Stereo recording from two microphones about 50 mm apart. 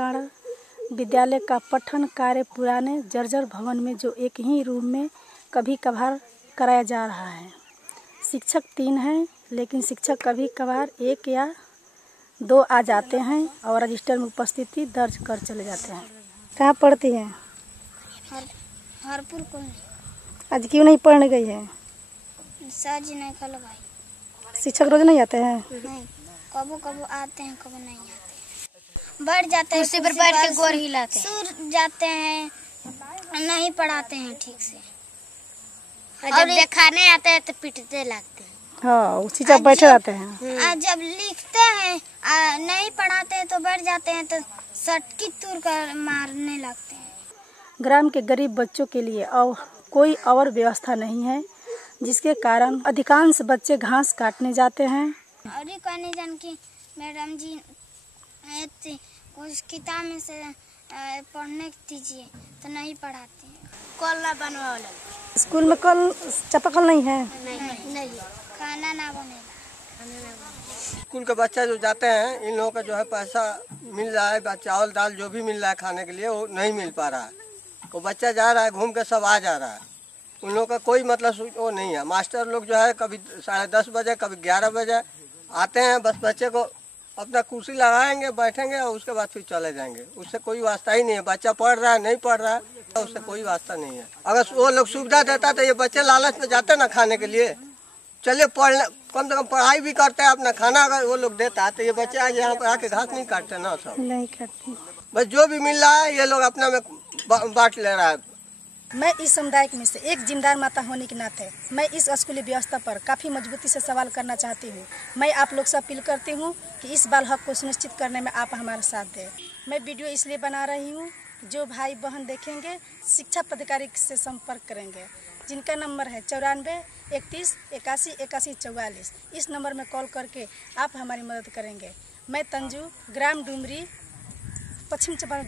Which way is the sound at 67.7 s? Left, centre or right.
Centre.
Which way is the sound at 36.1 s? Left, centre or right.
Centre.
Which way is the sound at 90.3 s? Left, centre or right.
Centre.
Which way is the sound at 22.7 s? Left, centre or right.
Centre.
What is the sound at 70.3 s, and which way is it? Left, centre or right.
Speech, centre.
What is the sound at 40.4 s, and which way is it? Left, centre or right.
Speech, centre.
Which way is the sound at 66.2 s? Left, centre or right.
Centre.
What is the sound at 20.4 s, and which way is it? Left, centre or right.
A woman's voice, centre.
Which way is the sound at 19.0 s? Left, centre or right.
Centre.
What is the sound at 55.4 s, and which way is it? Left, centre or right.
Speech, centre.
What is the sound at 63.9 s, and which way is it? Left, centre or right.
Speech, centre.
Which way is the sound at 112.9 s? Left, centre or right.
Centre.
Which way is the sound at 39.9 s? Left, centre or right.
Centre.